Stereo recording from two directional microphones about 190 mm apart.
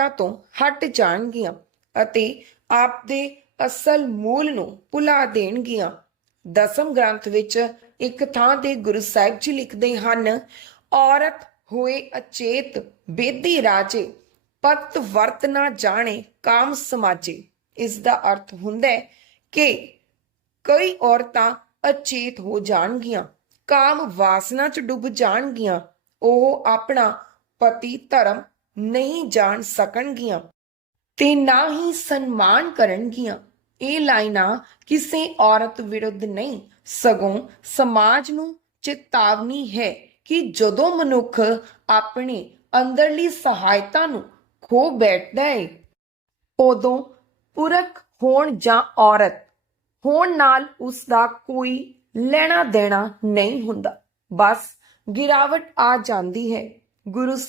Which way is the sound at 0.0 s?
50° right (ahead or behind).